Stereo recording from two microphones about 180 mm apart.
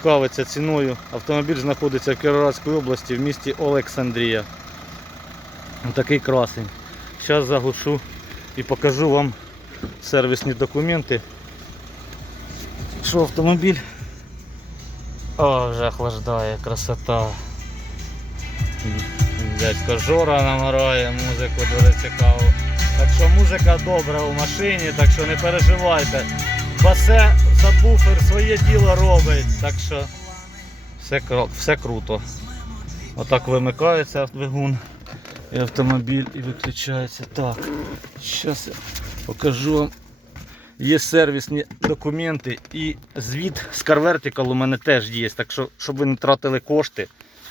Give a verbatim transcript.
Цікавиться ціною. Автомобіль знаходиться в Кіровоградській області, в місті Олександрія. Такий красень. Зараз заглушу і покажу вам сервісні документи. Що автомобіль? О, вже охлаждає, красота. Дядько Жора нам грає музику, дуже цікаво. Так що музика добра у машині, так що не переживайте. Басе, сабвуфер своє діло робить, так що все, все круто. Отак вимикається двигун і автомобіль і виключається. Так, зараз я покажу вам. Є сервісні документи і звіт з CarVertical у мене теж є, так що, щоб ви не тратили кошти,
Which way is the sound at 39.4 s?
30° right (ahead or behind).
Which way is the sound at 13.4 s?
30° left (ahead or behind).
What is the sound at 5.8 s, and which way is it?
Speech, 5° left (ahead or behind).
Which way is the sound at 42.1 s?
5° right (ahead or behind).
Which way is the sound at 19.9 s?
Centre (ahead or behind).